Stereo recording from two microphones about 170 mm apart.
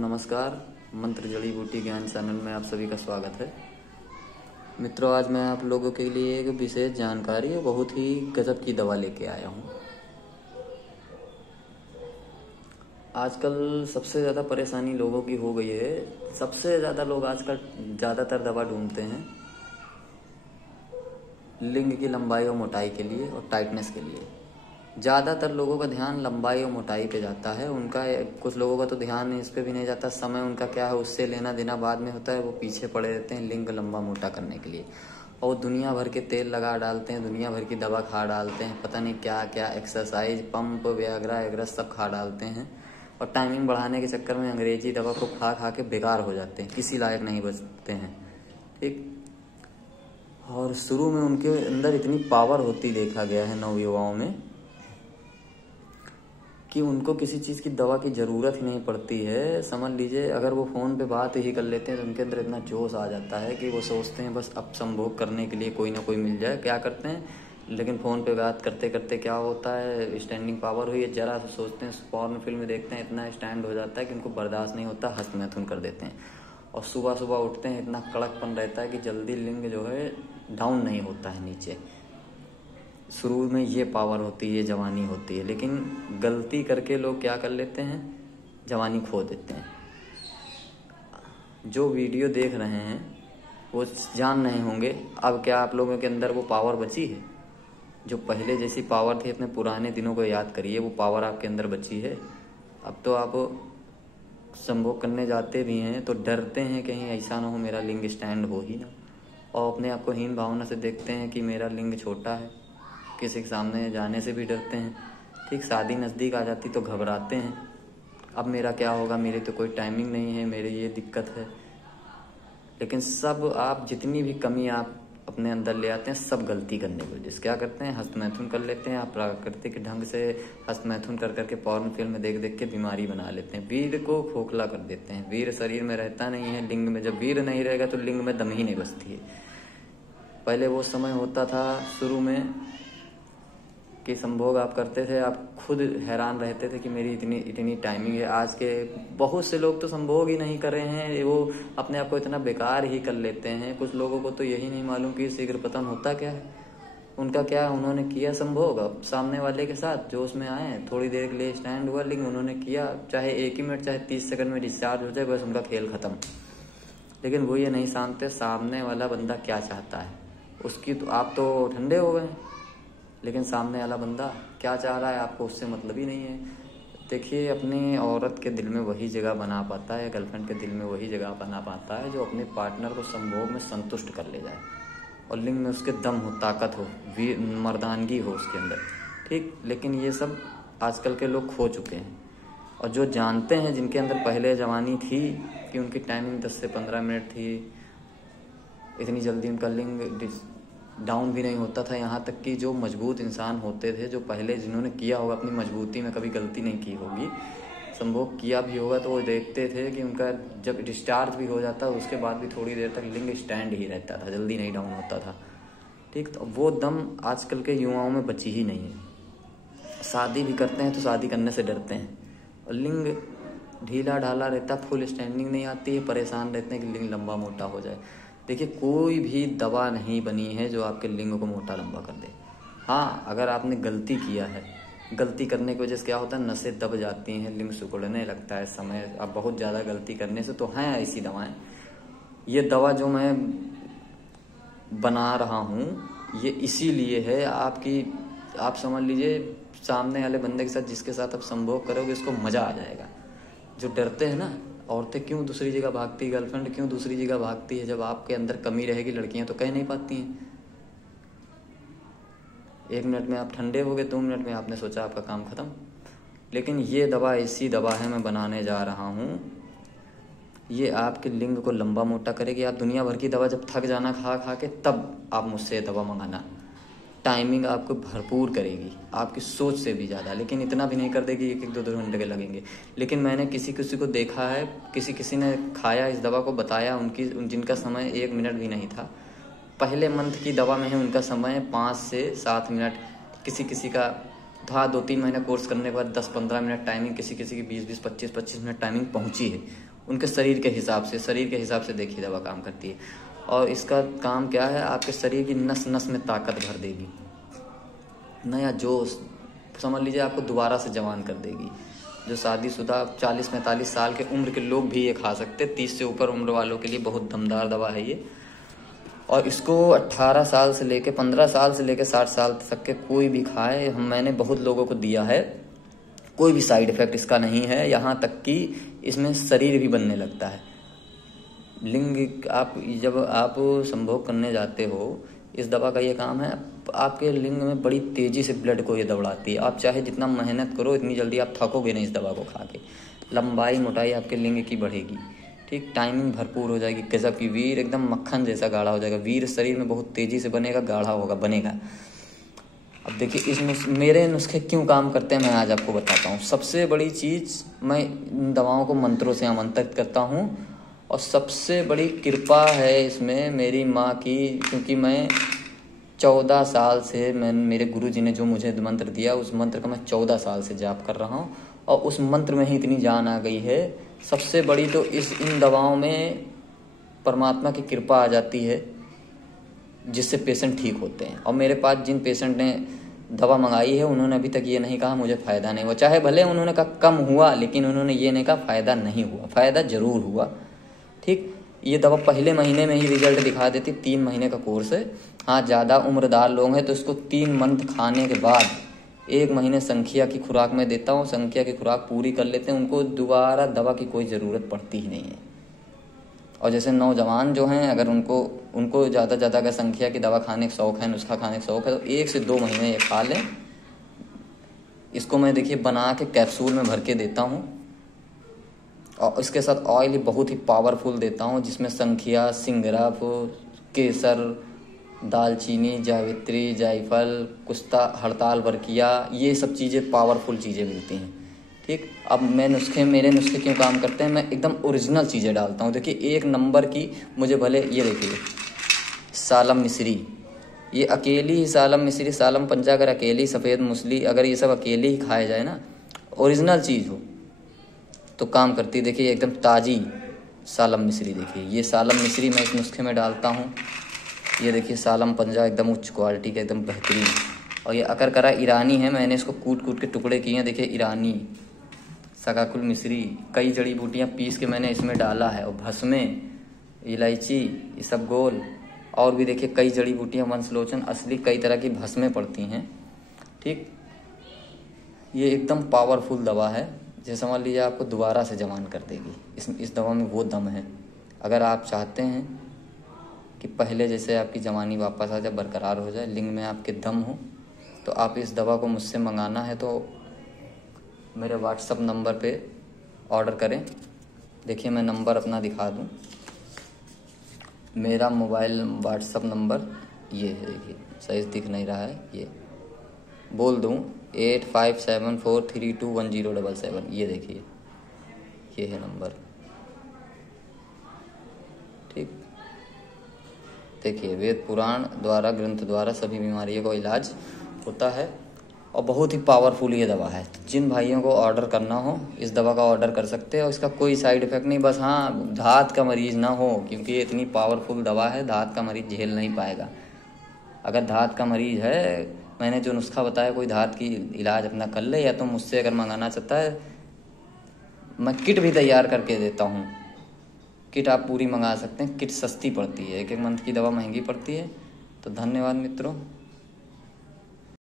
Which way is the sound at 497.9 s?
10° left (ahead or behind).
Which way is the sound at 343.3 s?
15° right (ahead or behind).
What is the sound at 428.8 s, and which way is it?
A man's voice, 5° right (ahead or behind).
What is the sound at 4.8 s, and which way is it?
Speech, 20° left (ahead or behind).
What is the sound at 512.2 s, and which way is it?
Speech, 5° left (ahead or behind).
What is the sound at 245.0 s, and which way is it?
A man's voice, 10° left (ahead or behind).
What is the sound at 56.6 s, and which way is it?
A man's voice, 10° left (ahead or behind).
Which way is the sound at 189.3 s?
10° left (ahead or behind).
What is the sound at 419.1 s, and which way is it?
A man's voice, centre (ahead or behind).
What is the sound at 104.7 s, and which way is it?
Speech, 10° left (ahead or behind).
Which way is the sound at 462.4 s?
5° left (ahead or behind).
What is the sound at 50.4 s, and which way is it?
A man's voice, 15° left (ahead or behind).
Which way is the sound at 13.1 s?
15° left (ahead or behind).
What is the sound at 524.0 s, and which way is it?
A man's voice, 5° left (ahead or behind).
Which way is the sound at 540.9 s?
Centre (ahead or behind).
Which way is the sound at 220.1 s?
10° left (ahead or behind).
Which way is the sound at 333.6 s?
10° left (ahead or behind).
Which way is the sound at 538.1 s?
Centre (ahead or behind).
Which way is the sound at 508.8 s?
5° left (ahead or behind).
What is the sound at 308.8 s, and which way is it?
A man's voice, centre (ahead or behind).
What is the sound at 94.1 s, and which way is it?
A man's voice, 10° left (ahead or behind).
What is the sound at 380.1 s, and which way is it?
A man's voice, 5° right (ahead or behind).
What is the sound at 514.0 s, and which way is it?
A man's voice, 5° left (ahead or behind).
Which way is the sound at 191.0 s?
10° left (ahead or behind).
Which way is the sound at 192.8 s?
10° left (ahead or behind).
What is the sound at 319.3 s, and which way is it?
Speech, 5° left (ahead or behind).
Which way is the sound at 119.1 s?
5° left (ahead or behind).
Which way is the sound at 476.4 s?
Centre (ahead or behind).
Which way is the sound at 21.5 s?
15° left (ahead or behind).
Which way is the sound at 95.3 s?
10° left (ahead or behind).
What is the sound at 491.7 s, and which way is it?
A man's voice, centre (ahead or behind).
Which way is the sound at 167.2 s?
10° left (ahead or behind).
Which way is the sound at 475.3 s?
Centre (ahead or behind).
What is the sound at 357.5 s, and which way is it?
A man's voice, centre (ahead or behind).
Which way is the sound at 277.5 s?
5° left (ahead or behind).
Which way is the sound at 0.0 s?
15° left (ahead or behind).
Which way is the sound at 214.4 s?
10° left (ahead or behind).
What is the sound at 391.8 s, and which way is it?
A man's voice, centre (ahead or behind).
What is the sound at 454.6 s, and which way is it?
A man's voice, 5° left (ahead or behind).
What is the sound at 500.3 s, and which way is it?
A man's voice, 5° left (ahead or behind).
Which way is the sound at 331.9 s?
10° left (ahead or behind).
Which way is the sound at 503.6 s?
Centre (ahead or behind).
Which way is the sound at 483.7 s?
Centre (ahead or behind).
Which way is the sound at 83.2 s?
10° left (ahead or behind).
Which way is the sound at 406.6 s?
5° right (ahead or behind).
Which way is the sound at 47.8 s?
15° left (ahead or behind).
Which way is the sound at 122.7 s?
10° left (ahead or behind).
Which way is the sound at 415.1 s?
Centre (ahead or behind).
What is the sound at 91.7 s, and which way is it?
A man's voice, 10° left (ahead or behind).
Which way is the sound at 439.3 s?
5° left (ahead or behind).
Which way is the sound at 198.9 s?
5° left (ahead or behind).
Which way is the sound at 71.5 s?
10° left (ahead or behind).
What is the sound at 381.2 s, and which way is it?
A man's voice, 5° right (ahead or behind).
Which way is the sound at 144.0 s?
10° left (ahead or behind).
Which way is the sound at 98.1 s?
10° left (ahead or behind).